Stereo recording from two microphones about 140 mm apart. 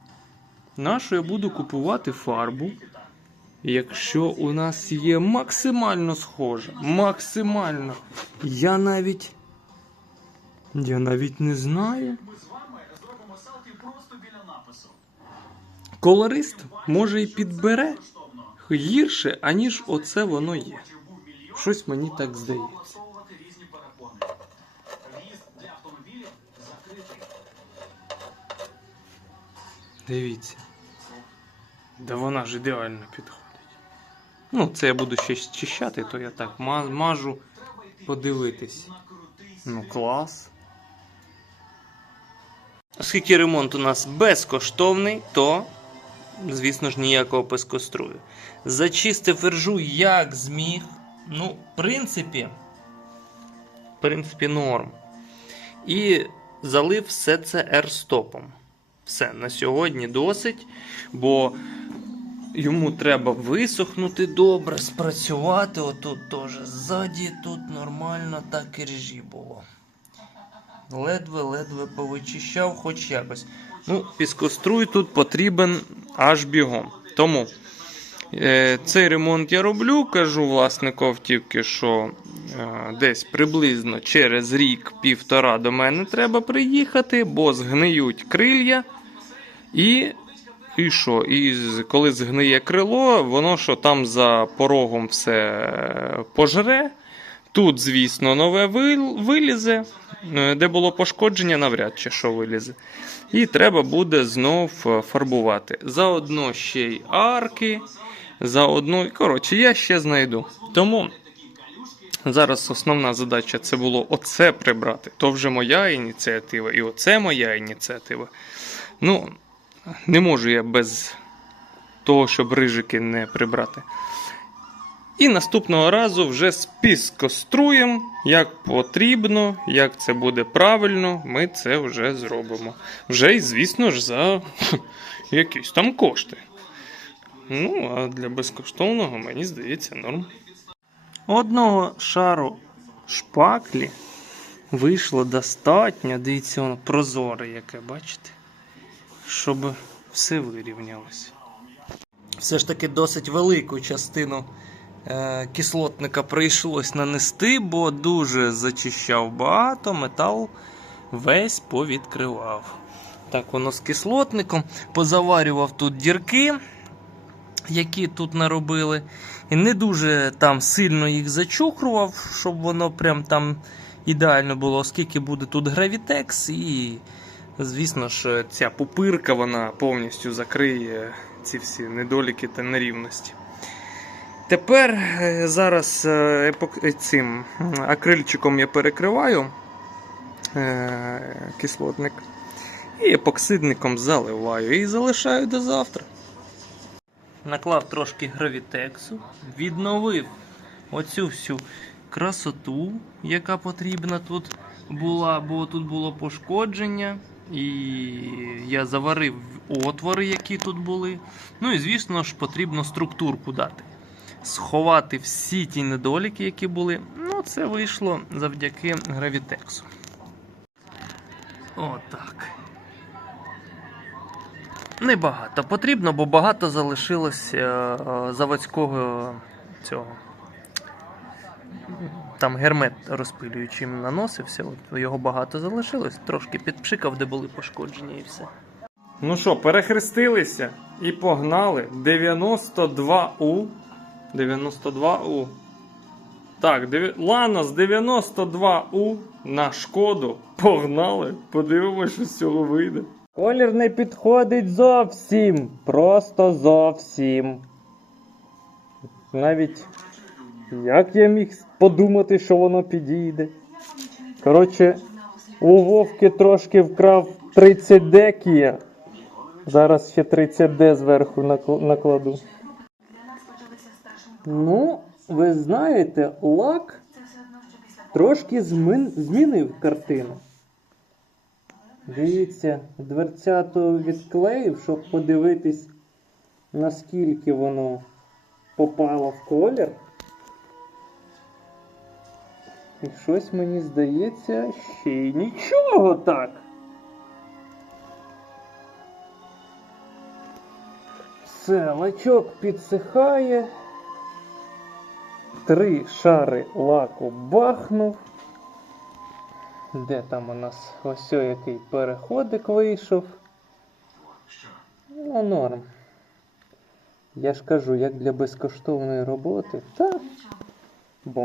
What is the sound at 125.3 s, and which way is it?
Speech, centre (ahead or behind).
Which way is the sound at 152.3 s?
25° right (ahead or behind).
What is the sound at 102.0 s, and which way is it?
Speech, 20° left (ahead or behind).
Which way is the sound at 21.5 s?
15° right (ahead or behind).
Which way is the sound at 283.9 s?
35° right (ahead or behind).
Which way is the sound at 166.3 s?
15° left (ahead or behind).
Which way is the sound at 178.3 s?
20° left (ahead or behind).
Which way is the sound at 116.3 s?
Centre (ahead or behind).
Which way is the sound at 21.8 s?
30° right (ahead or behind).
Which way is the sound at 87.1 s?
20° left (ahead or behind).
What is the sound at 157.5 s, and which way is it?
Speech, 15° left (ahead or behind).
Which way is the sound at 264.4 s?
10° left (ahead or behind).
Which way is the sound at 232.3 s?
20° left (ahead or behind).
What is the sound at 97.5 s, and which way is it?
Speech, 5° left (ahead or behind).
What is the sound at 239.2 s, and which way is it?
Speech, 15° left (ahead or behind).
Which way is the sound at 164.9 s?
20° right (ahead or behind).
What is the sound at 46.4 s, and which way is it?
Speech, centre (ahead or behind).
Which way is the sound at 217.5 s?
20° right (ahead or behind).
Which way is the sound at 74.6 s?
15° left (ahead or behind).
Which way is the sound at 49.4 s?
20° right (ahead or behind).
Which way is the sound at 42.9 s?
5° left (ahead or behind).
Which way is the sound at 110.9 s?
45° left (ahead or behind).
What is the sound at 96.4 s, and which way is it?
Speech, 35° left (ahead or behind).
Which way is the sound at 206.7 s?
10° right (ahead or behind).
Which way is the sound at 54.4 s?
10° right (ahead or behind).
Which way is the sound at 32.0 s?
5° right (ahead or behind).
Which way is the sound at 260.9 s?
20° left (ahead or behind).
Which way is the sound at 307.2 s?
Centre (ahead or behind).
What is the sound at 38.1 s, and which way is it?
A man's voice, 30° left (ahead or behind).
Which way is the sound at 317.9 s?
25° left (ahead or behind).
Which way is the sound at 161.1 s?
35° left (ahead or behind).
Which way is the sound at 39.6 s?
25° left (ahead or behind).